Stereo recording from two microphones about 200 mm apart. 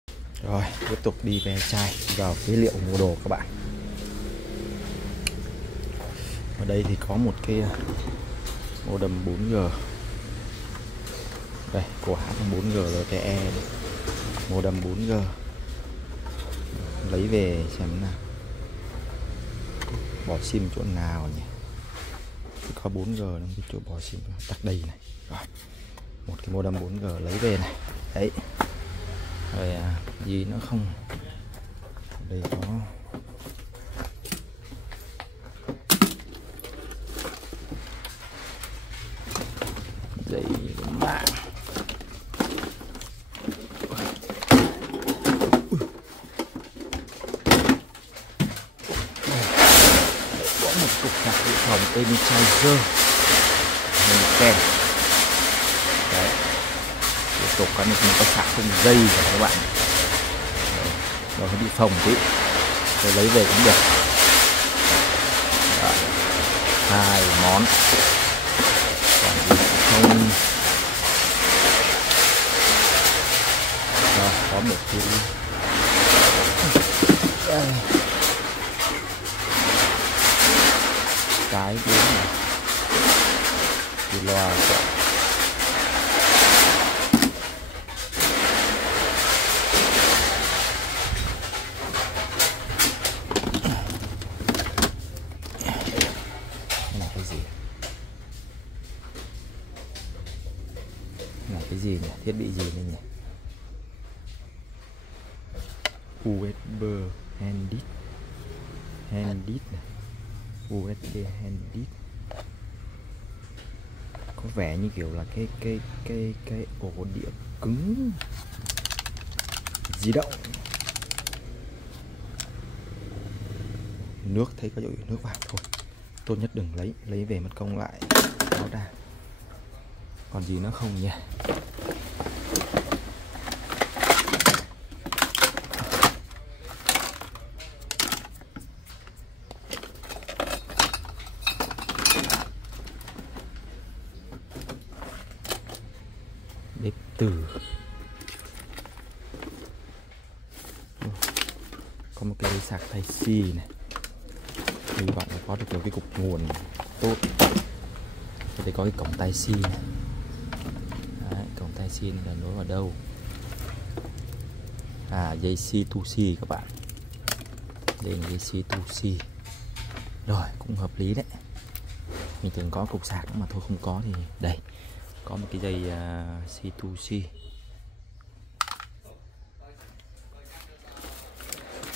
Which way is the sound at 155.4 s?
15° right (ahead or behind).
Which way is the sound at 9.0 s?
5° right (ahead or behind).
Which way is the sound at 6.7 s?
5° right (ahead or behind).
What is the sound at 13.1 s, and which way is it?
Speech, centre (ahead or behind).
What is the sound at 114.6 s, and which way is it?
Speech, 10° right (ahead or behind).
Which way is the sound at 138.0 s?
15° left (ahead or behind).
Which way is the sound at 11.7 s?
5° right (ahead or behind).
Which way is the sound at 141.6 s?
25° left (ahead or behind).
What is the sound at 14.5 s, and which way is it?
Speech, centre (ahead or behind).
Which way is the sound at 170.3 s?
15° right (ahead or behind).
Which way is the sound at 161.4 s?
20° right (ahead or behind).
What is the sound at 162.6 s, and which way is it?
Speech, 20° right (ahead or behind).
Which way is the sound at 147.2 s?
10° right (ahead or behind).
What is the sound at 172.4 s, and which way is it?
Speech, 15° right (ahead or behind).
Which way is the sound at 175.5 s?
Centre (ahead or behind).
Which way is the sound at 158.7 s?
20° right (ahead or behind).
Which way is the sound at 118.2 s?
Centre (ahead or behind).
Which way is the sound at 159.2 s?
20° right (ahead or behind).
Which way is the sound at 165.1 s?
20° right (ahead or behind).